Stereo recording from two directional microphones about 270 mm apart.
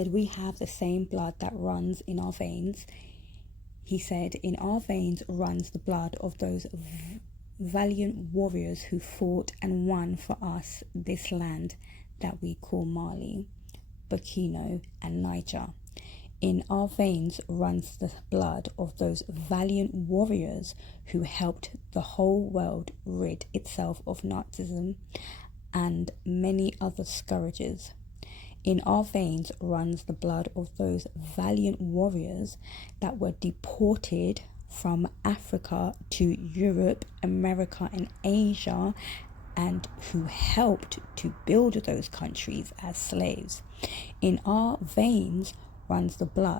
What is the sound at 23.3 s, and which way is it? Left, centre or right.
Speech, left.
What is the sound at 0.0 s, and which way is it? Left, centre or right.
Speech, left.